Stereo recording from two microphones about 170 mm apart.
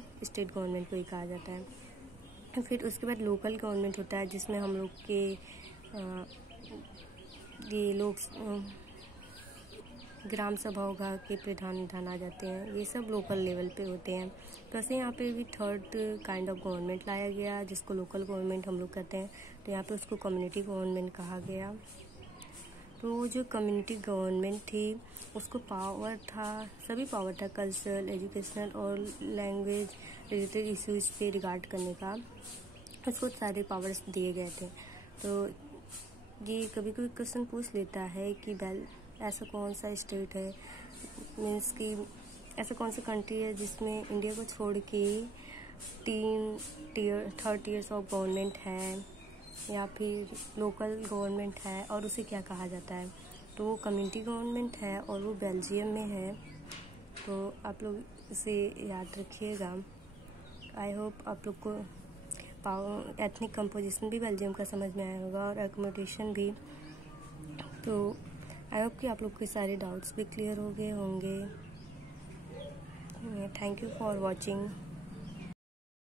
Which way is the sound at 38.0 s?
15° right (ahead or behind).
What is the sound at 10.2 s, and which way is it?
Speech, 20° right (ahead or behind).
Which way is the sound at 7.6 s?
15° right (ahead or behind).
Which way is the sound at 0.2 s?
15° right (ahead or behind).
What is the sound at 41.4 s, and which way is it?
Speech, 15° right (ahead or behind).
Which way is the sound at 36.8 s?
10° right (ahead or behind).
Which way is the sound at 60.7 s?
15° right (ahead or behind).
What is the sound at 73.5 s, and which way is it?
A woman's voice, 15° right (ahead or behind).